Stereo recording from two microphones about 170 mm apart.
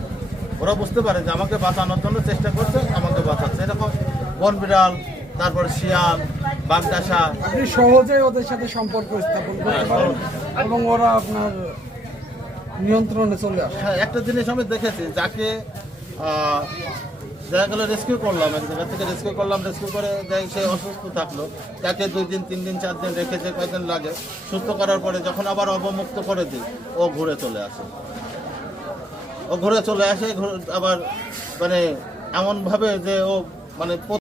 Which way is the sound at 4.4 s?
5° right (ahead or behind).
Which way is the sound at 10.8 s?
20° right (ahead or behind).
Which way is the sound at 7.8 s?
60° right (ahead or behind).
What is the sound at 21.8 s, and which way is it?
A man's voice, 5° right (ahead or behind).